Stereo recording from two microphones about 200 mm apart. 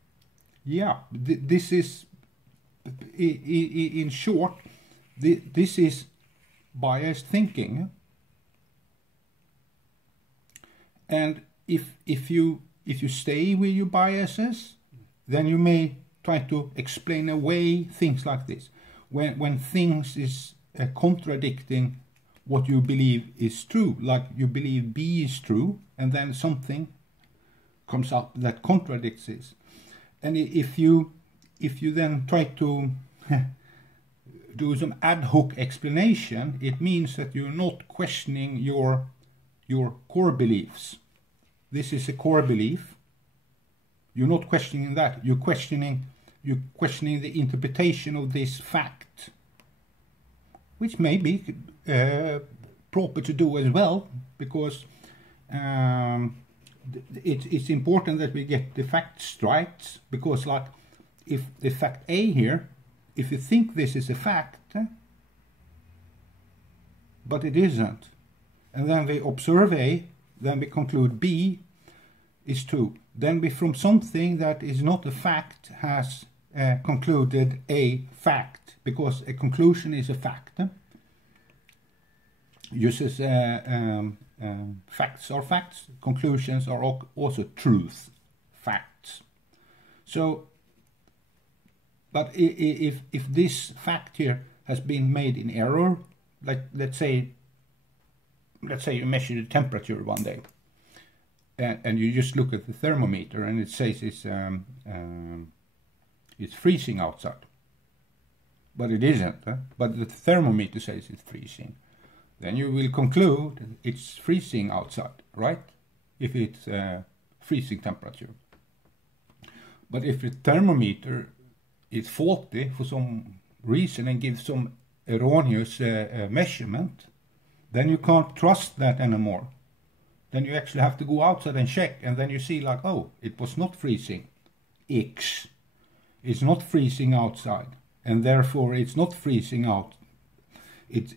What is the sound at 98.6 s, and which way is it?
Speech, 40° right (ahead or behind).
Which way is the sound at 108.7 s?
40° right (ahead or behind).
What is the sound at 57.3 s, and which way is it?
Speech, 45° right (ahead or behind).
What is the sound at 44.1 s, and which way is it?
Speech, 40° right (ahead or behind).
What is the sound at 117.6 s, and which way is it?
Speech, 40° right (ahead or behind).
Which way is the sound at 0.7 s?
35° right (ahead or behind).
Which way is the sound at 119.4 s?
40° right (ahead or behind).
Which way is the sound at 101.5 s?
40° right (ahead or behind).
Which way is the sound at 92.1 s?
35° right (ahead or behind).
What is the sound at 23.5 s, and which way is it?
Speech, 35° right (ahead or behind).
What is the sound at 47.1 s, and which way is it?
Speech, 35° right (ahead or behind).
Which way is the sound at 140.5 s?
35° right (ahead or behind).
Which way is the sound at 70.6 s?
35° right (ahead or behind).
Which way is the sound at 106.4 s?
45° right (ahead or behind).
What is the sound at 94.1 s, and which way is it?
Speech, 35° right (ahead or behind).